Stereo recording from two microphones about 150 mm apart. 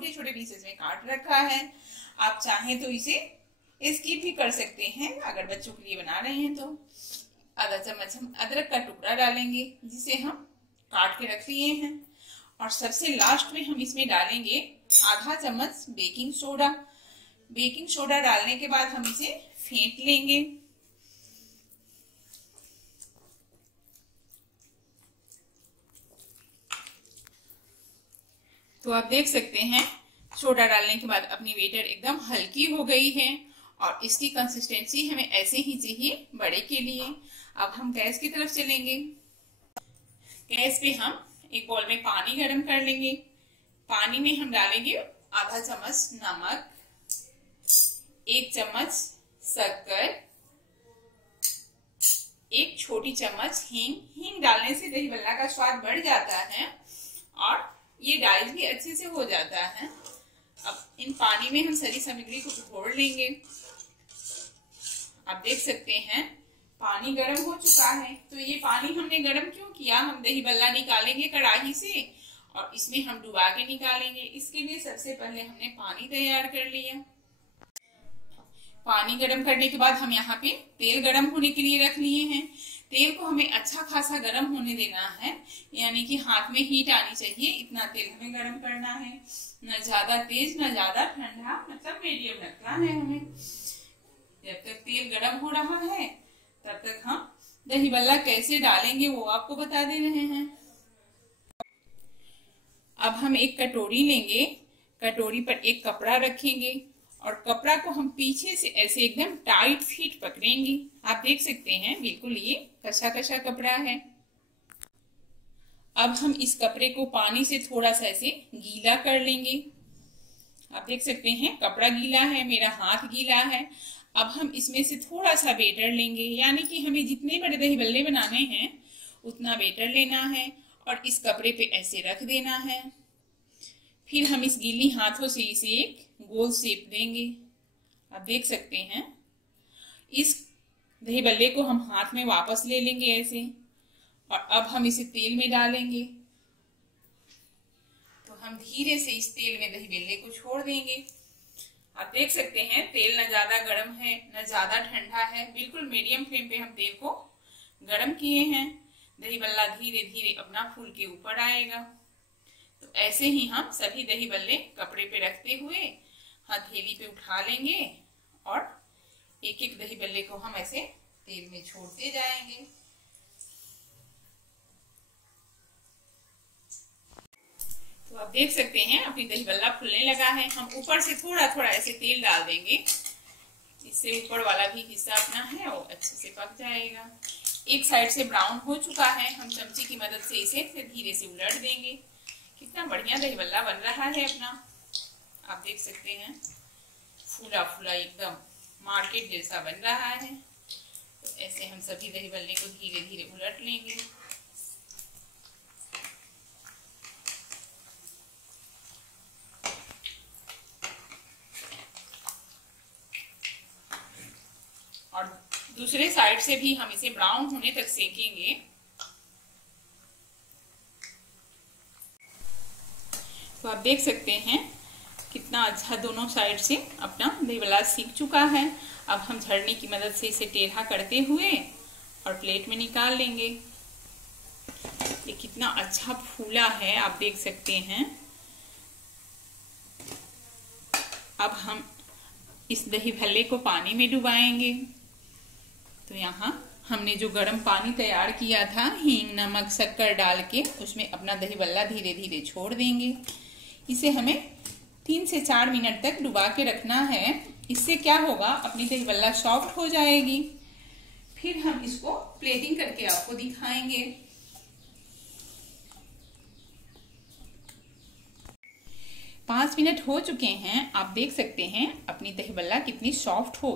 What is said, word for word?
छोटे छोटे पीसेस में काट रखा है। आप चाहें तो इसे स्किप भी कर सकते हैं अगर बच्चों के लिए बना रहे हैं तो। आधा चम्मच हम अदरक का टुकड़ा डालेंगे जिसे हम काट के रख लिए हैं। और सबसे लास्ट में हम इसमें डालेंगे आधा चम्मच बेकिंग सोडा। बेकिंग सोडा डालने के बाद हम इसे फेंट लेंगे। तो आप देख सकते हैं सोडा डालने के बाद अपनी बैटर एकदम हल्की हो गई है और इसकी कंसिस्टेंसी हमें ऐसे ही चाहिए बड़े के लिए। अब हम गैस की तरफ चलेंगे। गैस पे हम एक बाउल में पानी गर्म कर लेंगे। पानी में हम डालेंगे आधा चम्मच नमक, एक चम्मच शक्कर, एक छोटी चम्मच हींग। हींग डालने से दही बल्ला का स्वाद बढ़ जाता है और ये डाइज भी अच्छे से हो जाता है। अब इन पानी में हम सारी सामग्री को घोल लेंगे। आप देख सकते हैं पानी गर्म हो चुका है। तो ये पानी हमने गर्म क्यों किया, हम दही बल्ला निकालेंगे कढ़ाई से और इसमें हम डुबा के निकालेंगे। इसके लिए सबसे पहले हमने पानी तैयार कर लिया। पानी गर्म करने के बाद हम यहाँ पे तेल गर्म होने के लिए रख लिए हैं। तेल को हमें अच्छा खासा गर्म होने देना है, यानी कि हाथ में हीट आनी चाहिए, इतना तेल हमें गर्म करना है। न ज्यादा तेज न ज्यादा ठंडा, मतलब मीडियम रखना है हमें। जब तक तेल गर्म हो रहा है तब तक हम दही बल्ला कैसे डालेंगे वो आपको बता दे रहे हैं। अब हम एक कटोरी लेंगे, कटोरी पर एक कपड़ा रखेंगे और कपड़ा को हम पीछे से ऐसे एकदम टाइट फिट पकड़ेंगे। आप देख सकते हैं बिल्कुल ये कसा कसा कपड़ा है। अब हम इस कपड़े को पानी से थोड़ा सा ऐसे गीला कर लेंगे। आप देख सकते हैं कपड़ा गीला है, मेरा हाथ गीला है। अब हम इसमें से थोड़ा सा बेटर लेंगे, यानी कि हमें जितने बड़े दही बल्ले बनाने हैं उतना बेटर लेना है और इस कपड़े पे ऐसे रख देना है। फिर हम इस गीली हाथों से इसे एक गोल शेप देंगे। आप देख सकते हैं इस दही बल्ले को हम हाथ में वापस ले लेंगे ऐसे, और अब हम इसे तेल में डालेंगे। तो हम धीरे से इस तेल में दही बल्ले को छोड़ देंगे। आप देख सकते हैं तेल न ज्यादा गर्म है न ज्यादा ठंडा है, बिल्कुल मीडियम फ्लेम पे हम तेल को गर्म किए हैं। दही बल्ला धीरे धीरे अपना फूल के ऊपर आएगा। तो ऐसे ही हम सभी दही बल्ले कपड़े पे रखते हुए हथेली पे उठा लेंगे और एक एक दही बल्ले को हम ऐसे तेल में छोड़ते जाएंगे। तो आप देख सकते हैं अपनी दही बल्ला फूलने लगा है। हम ऊपर से थोड़ा थोड़ा ऐसे तेल डाल देंगे, इससे ऊपर वाला भी हिस्सा अपना है वो अच्छे से पक जाएगा। एक साइड से ब्राउन हो चुका है, हम चमची की मदद से इसे फिर धीरे से उलट देंगे। कितना बढ़िया दही बल्ला बन रहा है अपना। आप देख सकते हैं फूला फूला एकदम मार्केट जैसा बन रहा है। तो ऐसे हम सभी दही बल्ले को धीरे धीरे उलट लेंगे। और दूसरे साइड से भी हम इसे ब्राउन होने तक सेकेंगे। तो आप देख सकते हैं कितना अच्छा दोनों साइड से अपना दही बल्ला सीख चुका है। अब हम झड़ने की मदद से इसे टेढ़ा करते हुए और प्लेट में निकाल लेंगे। ये कितना अच्छा फूला है, आप देख सकते हैं। अब हम इस दही भल्ले को पानी में डुबाएंगे। तो यहाँ हमने जो गर्म पानी तैयार किया था हींग नमक शक्कर डाल के, उसमें अपना दही बल्ला धीरे धीरे छोड़ देंगे। इसे हमें तीन से चार मिनट तक डुबा के रखना है। इससे क्या होगा, अपनी दही बल्ला सॉफ्ट हो जाएगी। फिर हम इसको प्लेटिंग करके आपको दिखाएंगे। पांच मिनट हो चुके हैं। आप देख सकते हैं अपनी दही बल्ला कितनी सॉफ्ट हो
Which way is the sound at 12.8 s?
55° right (ahead or behind).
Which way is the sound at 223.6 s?
45° right (ahead or behind).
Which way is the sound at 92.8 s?
55° right (ahead or behind).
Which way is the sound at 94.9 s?
65° right (ahead or behind).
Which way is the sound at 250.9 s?
50° right (ahead or behind).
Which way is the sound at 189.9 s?
50° right (ahead or behind).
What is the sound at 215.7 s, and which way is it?
A woman's voice, 60° right (ahead or behind).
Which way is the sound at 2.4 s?
55° right (ahead or behind).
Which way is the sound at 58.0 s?
55° right (ahead or behind).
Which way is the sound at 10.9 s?
45° right (ahead or behind).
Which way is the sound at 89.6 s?
55° right (ahead or behind).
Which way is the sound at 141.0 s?
55° right (ahead or behind).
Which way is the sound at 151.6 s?
35° right (ahead or behind).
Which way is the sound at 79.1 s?
50° right (ahead or behind).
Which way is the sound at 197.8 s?
55° right (ahead or behind).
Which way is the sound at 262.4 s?
90° right.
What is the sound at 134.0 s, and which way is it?
A woman's voice, 55° right (ahead or behind).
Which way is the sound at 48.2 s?
45° right (ahead or behind).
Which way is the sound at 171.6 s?
60° right (ahead or behind).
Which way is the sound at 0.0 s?
50° right (ahead or behind).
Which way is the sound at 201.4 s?
55° right (ahead or behind).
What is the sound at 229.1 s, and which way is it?
A woman's voice, 50° right (ahead or behind).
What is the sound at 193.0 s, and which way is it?
A woman's voice, 50° right (ahead or behind).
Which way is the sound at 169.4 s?
35° right (ahead or behind).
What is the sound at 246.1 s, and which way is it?
A woman's voice, 50° right (ahead or behind).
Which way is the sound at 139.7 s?
55° right (ahead or behind).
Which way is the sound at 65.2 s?
45° right (ahead or behind).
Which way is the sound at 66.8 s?
65° right (ahead or behind).